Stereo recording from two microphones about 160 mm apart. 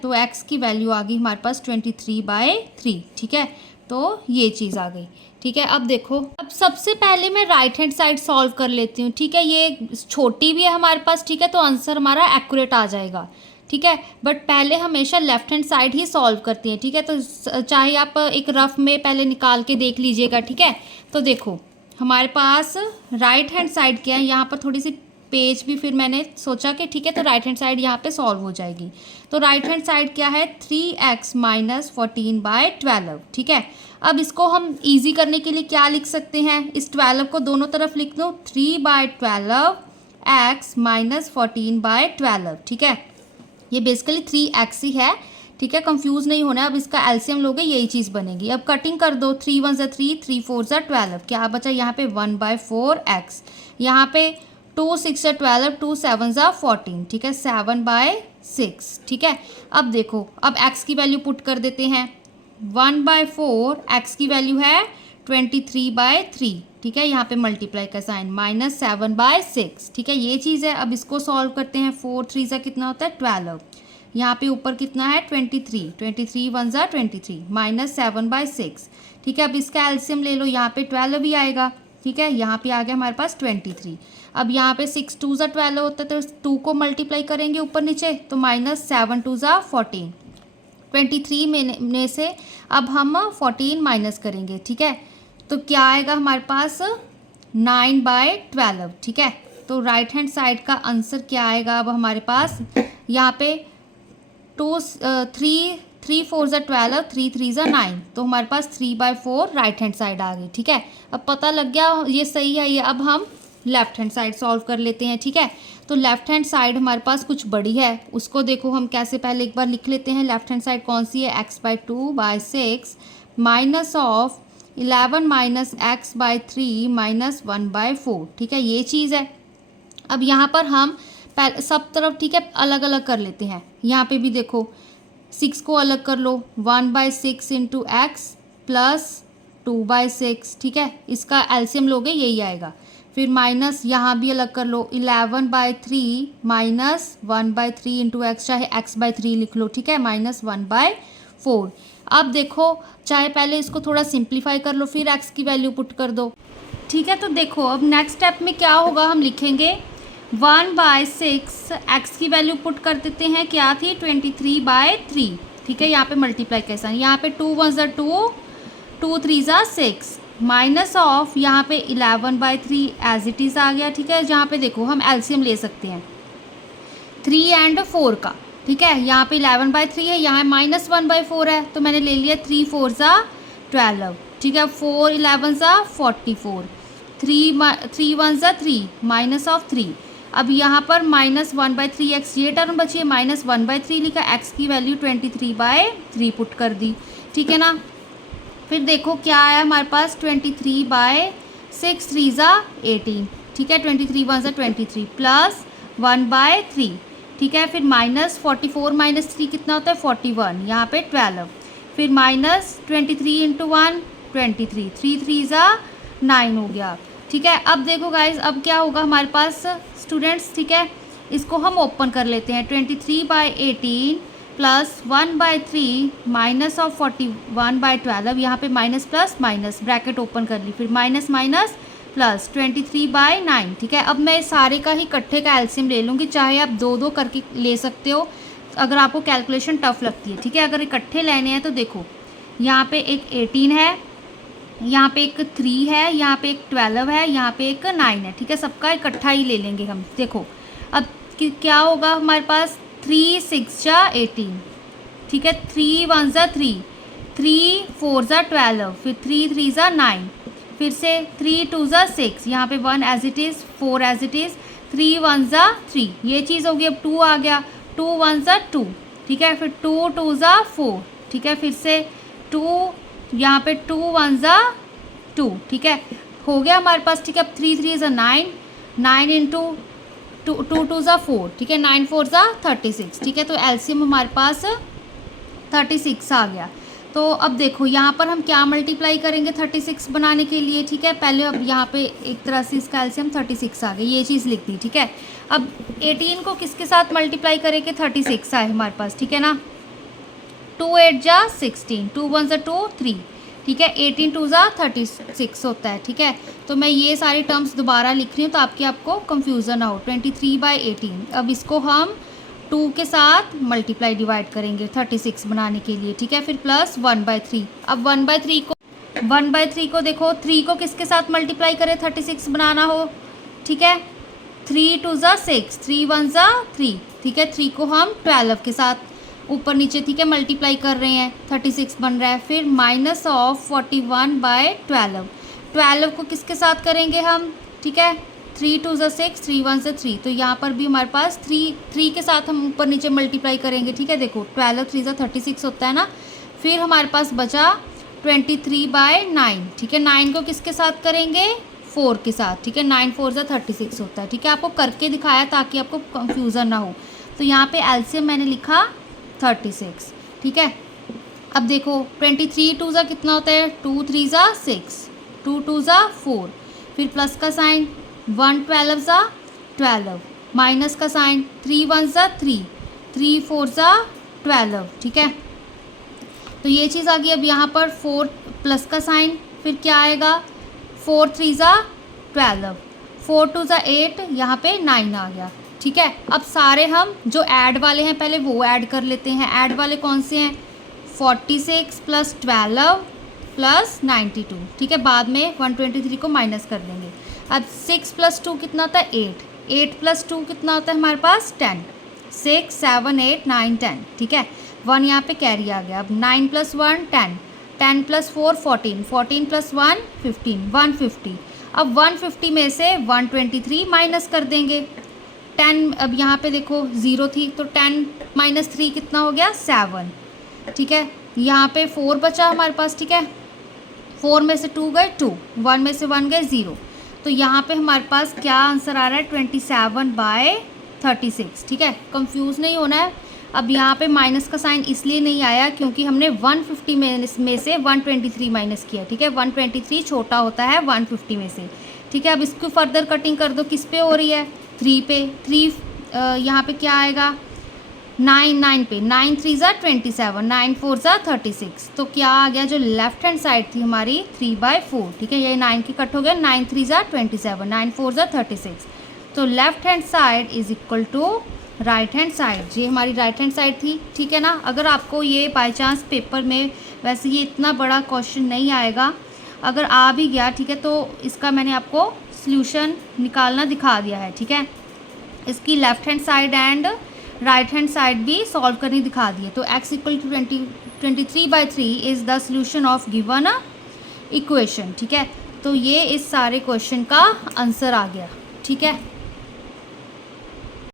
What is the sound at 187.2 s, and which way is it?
A woman's voice, 20° left (ahead or behind).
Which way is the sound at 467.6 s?
15° left (ahead or behind).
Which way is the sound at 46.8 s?
20° right (ahead or behind).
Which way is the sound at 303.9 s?
10° left (ahead or behind).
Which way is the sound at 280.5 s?
20° left (ahead or behind).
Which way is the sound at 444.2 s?
15° left (ahead or behind).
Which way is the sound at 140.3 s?
25° right (ahead or behind).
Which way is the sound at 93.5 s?
20° right (ahead or behind).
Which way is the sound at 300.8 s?
Centre (ahead or behind).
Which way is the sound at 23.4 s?
30° right (ahead or behind).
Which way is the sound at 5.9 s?
45° left (ahead or behind).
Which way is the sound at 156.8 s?
15° left (ahead or behind).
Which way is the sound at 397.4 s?
20° left (ahead or behind).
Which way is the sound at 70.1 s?
20° right (ahead or behind).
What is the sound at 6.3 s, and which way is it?
A woman's voice, 30° right (ahead or behind).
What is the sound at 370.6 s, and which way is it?
A woman's voice, 20° left (ahead or behind).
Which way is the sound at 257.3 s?
10° left (ahead or behind).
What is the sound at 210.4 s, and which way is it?
A woman's voice, 15° left (ahead or behind).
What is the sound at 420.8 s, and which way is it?
A woman's voice, 20° left (ahead or behind).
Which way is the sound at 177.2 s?
20° left (ahead or behind).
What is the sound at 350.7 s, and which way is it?
A woman's voice, 25° left (ahead or behind).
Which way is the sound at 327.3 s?
20° left (ahead or behind).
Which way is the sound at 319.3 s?
10° left (ahead or behind).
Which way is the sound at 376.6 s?
25° left (ahead or behind).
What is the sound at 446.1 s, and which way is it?
Child singing, 20° left (ahead or behind).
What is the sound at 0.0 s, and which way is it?
A woman's voice, 25° left (ahead or behind).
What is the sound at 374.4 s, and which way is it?
A woman's voice, 20° left (ahead or behind).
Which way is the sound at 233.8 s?
15° left (ahead or behind).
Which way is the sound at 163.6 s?
15° left (ahead or behind).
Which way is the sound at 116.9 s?
30° right (ahead or behind).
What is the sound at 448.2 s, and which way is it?
A woman's voice, 20° left (ahead or behind).